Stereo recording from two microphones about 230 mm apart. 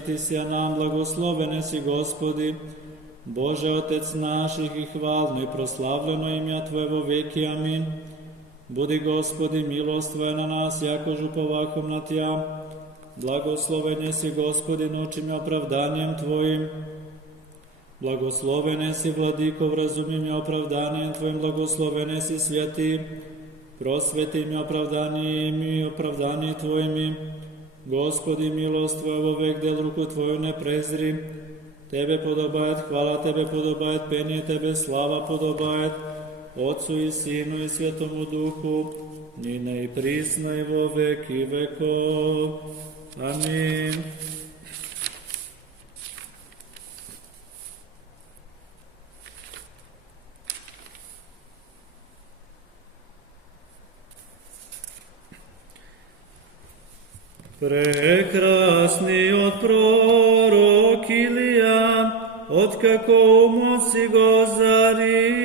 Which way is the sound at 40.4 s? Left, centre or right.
Right.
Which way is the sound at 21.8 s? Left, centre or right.
Right.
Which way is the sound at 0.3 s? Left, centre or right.
Right.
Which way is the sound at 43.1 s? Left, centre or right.
Right.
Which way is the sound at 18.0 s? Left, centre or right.
Right.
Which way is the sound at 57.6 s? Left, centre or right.
Right.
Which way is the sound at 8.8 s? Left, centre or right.
Right.